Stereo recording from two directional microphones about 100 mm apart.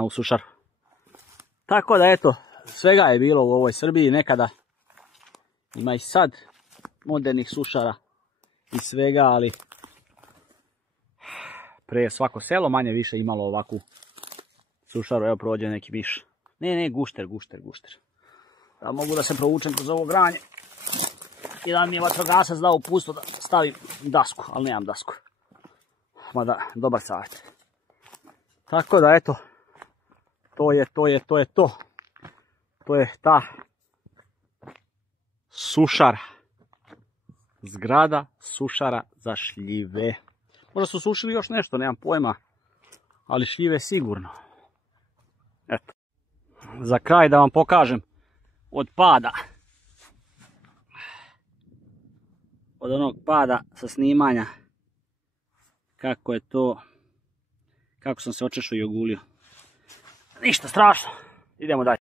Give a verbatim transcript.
u sušaru. Tako da eto, svega je bilo u ovoj Srbiji nekada. Ima i sad modernih sušara i svega, ali pre svako selo manje više imalo ovakvu sušaru. Evo prođe neki miš. Ne, ne, gušter, gušter, gušter. Da mogu da se provučem kroz ovo granje. Jedan mi je vatrogasac dao pusto da stavim dasku, ali nemam dasku. Mada, dobar savjet. Tako da eto, to je, to je, to je to. To je ta sušara. Zgrada sušara za šljive. Možda su sušili još nešto, nemam pojma. Ali šljive sigurno. Eto. Za kraj da vam pokažem od pada. Od onog pada sa snimanja. Kako je to. Kako sam se očešao i ogulio. Ništa strašno. Idemo dalje.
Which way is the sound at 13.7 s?
60° right (ahead or behind).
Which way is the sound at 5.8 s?
65° left (ahead or behind).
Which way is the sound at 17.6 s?
60° left (ahead or behind).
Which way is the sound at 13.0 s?
40° right (ahead or behind).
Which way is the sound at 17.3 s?
40° left (ahead or behind).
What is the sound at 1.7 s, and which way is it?
Speech, 25° left (ahead or behind).